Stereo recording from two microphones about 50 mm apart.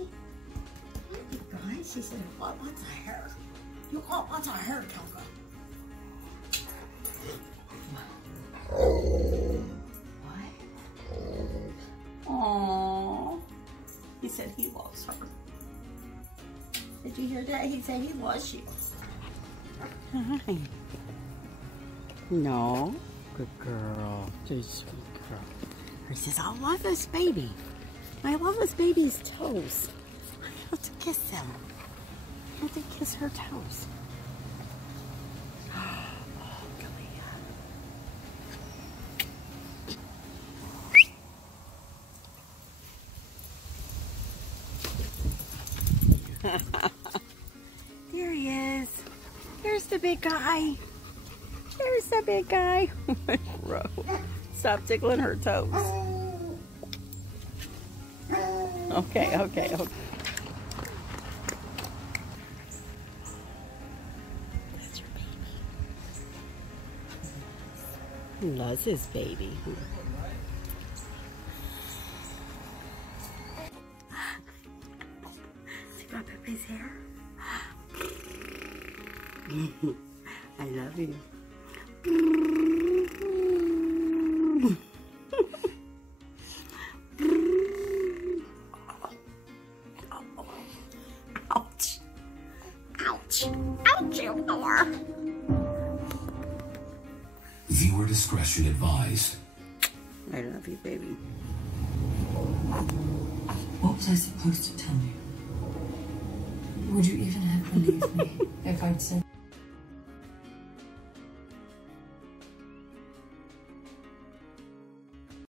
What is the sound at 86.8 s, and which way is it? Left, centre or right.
Music, centre.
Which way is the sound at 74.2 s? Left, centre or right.
Centre.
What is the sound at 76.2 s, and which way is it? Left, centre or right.
Music, centre.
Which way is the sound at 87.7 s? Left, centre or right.
Centre.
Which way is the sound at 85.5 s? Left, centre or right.
Right.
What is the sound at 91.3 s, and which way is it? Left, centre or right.
Music, centre.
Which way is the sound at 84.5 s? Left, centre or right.
Centre.